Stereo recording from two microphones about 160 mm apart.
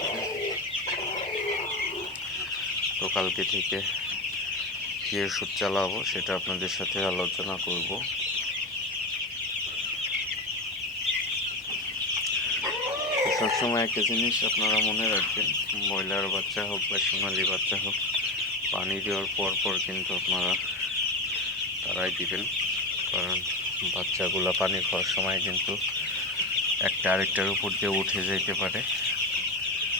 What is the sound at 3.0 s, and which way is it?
Speech, 5° left (ahead or behind).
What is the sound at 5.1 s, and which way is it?
Speech, centre (ahead or behind).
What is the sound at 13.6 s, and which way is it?
Speech, 20° left (ahead or behind).